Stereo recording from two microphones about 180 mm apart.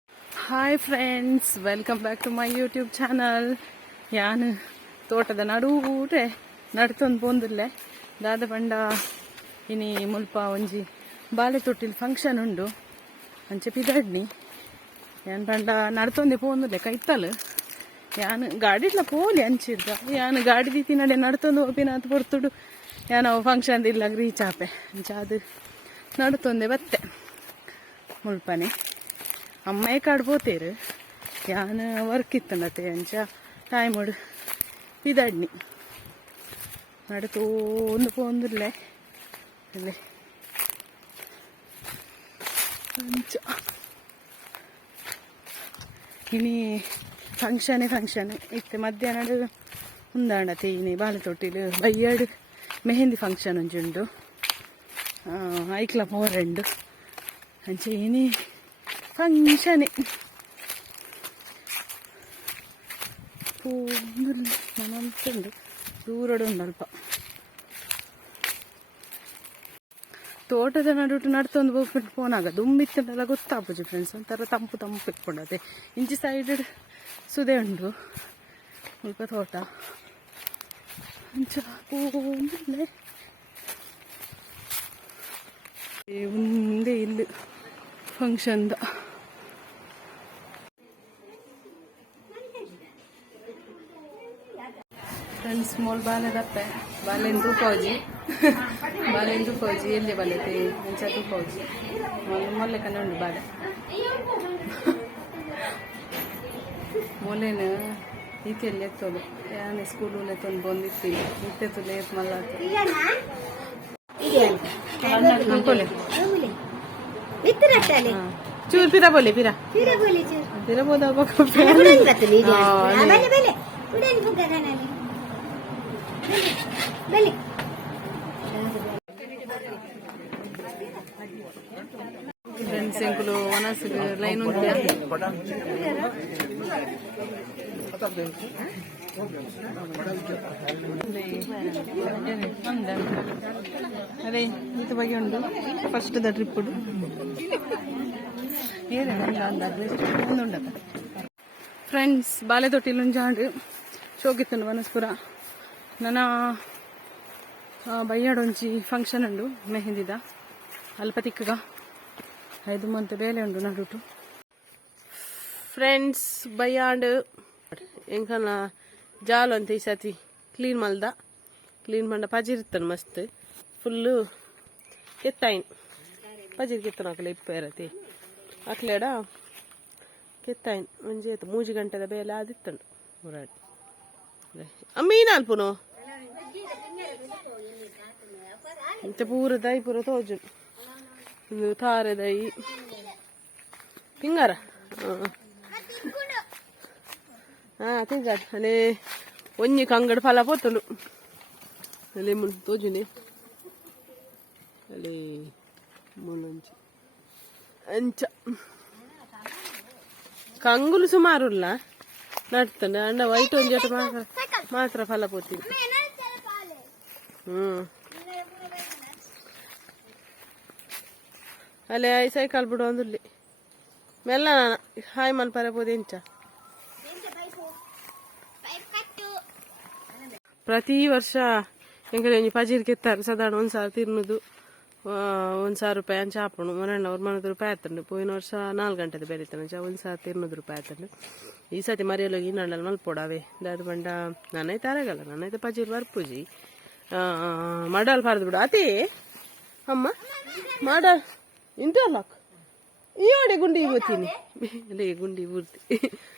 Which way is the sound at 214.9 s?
5° right (ahead or behind).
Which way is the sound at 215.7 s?
45° left (ahead or behind).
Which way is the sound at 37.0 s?
15° right (ahead or behind).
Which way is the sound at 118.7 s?
5° right (ahead or behind).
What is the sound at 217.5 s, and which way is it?
Speech, 10° right (ahead or behind).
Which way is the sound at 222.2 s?
10° left (ahead or behind).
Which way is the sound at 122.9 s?
70° right (ahead or behind).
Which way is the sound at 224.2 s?
Centre (ahead or behind).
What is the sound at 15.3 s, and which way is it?
Speech, 20° right (ahead or behind).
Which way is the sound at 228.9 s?
30° right (ahead or behind).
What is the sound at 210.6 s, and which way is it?
Speech, 10° right (ahead or behind).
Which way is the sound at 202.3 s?
30° left (ahead or behind).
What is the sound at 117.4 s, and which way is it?
Speech, 70° right (ahead or behind).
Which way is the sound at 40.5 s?
10° left (ahead or behind).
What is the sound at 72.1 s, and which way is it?
Speech, 15° right (ahead or behind).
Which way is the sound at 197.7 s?
20° right (ahead or behind).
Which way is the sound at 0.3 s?
10° right (ahead or behind).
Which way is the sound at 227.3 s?
90° right.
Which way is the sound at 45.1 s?
Centre (ahead or behind).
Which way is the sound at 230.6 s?
10° right (ahead or behind).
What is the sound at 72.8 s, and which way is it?
Speech, centre (ahead or behind).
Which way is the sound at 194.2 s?
5° right (ahead or behind).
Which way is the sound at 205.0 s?
30° left (ahead or behind).